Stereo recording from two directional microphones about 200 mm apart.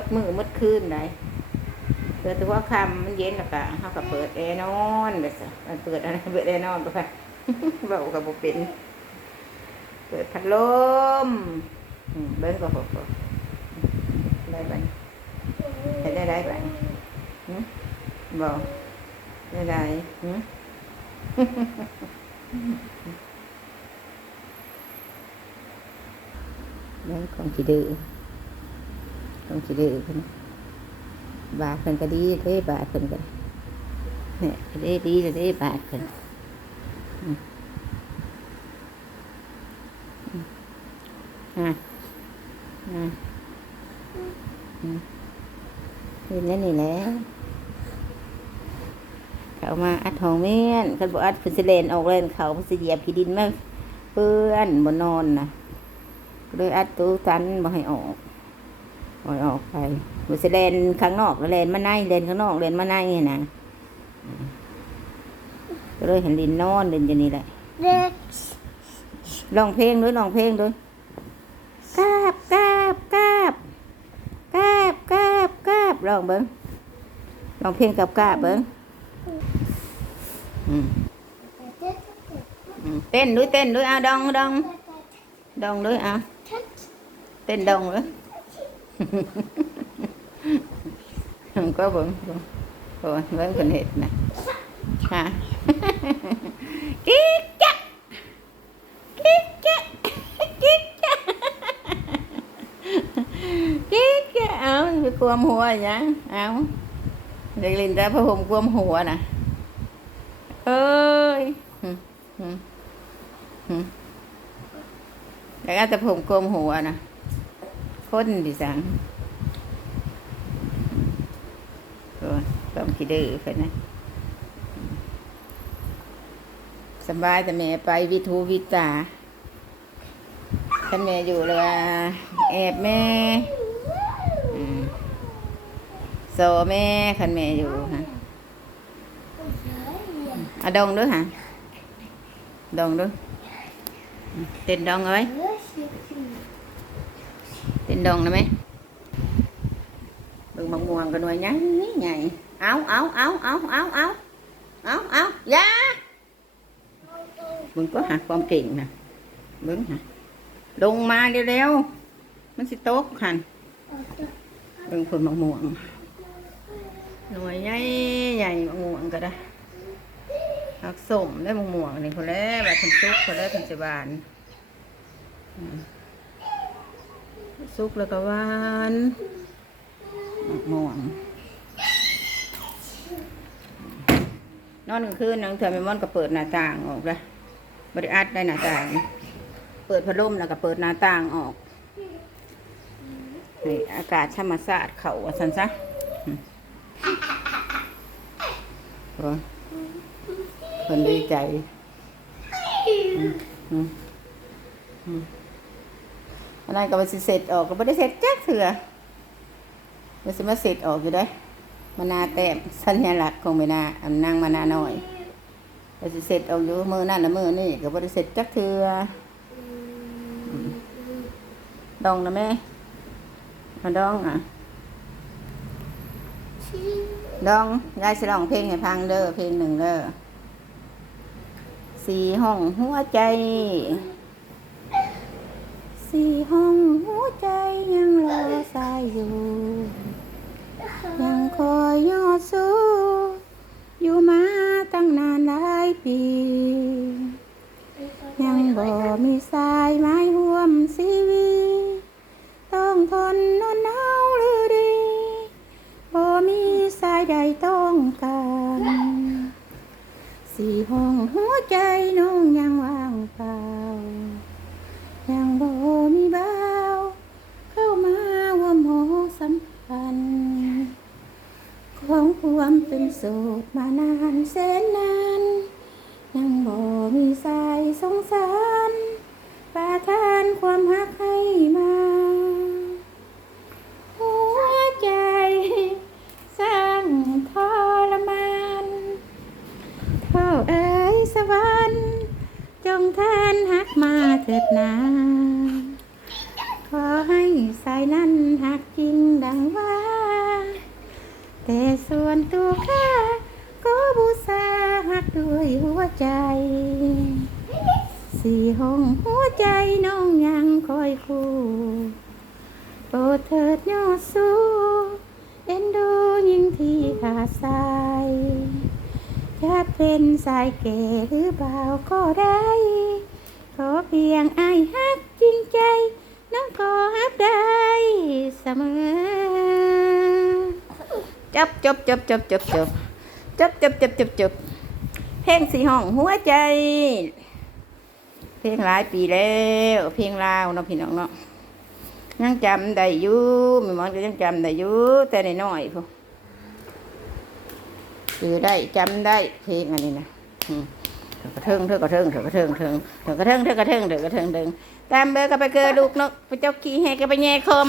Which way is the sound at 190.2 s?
15° left (ahead or behind).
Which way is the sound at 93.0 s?
10° right (ahead or behind).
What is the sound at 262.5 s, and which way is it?
Humming, 15° right (ahead or behind).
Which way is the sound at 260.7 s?
15° right (ahead or behind).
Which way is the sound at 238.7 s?
15° right (ahead or behind).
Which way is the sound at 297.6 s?
10° right (ahead or behind).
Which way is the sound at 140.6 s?
5° right (ahead or behind).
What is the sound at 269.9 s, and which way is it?
Humming, 20° right (ahead or behind).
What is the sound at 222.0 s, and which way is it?
A woman's voice, 10° right (ahead or behind).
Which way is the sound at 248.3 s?
10° right (ahead or behind).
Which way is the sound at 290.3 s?
5° right (ahead or behind).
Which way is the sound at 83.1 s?
5° right (ahead or behind).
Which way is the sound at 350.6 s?
40° right (ahead or behind).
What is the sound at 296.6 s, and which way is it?
Child singing, 10° left (ahead or behind).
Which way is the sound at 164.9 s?
10° left (ahead or behind).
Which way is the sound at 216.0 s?
10° right (ahead or behind).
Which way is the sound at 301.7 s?
10° right (ahead or behind).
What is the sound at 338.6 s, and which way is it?
Speech, 5° right (ahead or behind).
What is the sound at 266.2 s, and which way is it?
Female singing, 15° right (ahead or behind).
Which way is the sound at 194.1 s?
5° left (ahead or behind).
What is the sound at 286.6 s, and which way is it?
Female singing, centre (ahead or behind).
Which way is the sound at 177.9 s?
20° left (ahead or behind).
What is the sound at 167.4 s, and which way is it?
A woman's voice, centre (ahead or behind).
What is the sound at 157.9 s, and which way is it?
Speech, centre (ahead or behind).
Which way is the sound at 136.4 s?
Centre (ahead or behind).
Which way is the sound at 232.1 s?
10° right (ahead or behind).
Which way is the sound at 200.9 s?
10° right (ahead or behind).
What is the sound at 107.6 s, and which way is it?
A man's voice, 10° right (ahead or behind).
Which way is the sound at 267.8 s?
25° right (ahead or behind).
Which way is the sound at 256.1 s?
10° right (ahead or behind).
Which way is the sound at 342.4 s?
5° right (ahead or behind).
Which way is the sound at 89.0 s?
Centre (ahead or behind).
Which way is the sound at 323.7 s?
5° right (ahead or behind).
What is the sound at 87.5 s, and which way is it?
A woman's voice, 5° right (ahead or behind).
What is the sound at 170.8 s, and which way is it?
A woman's voice, centre (ahead or behind).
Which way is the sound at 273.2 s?
15° right (ahead or behind).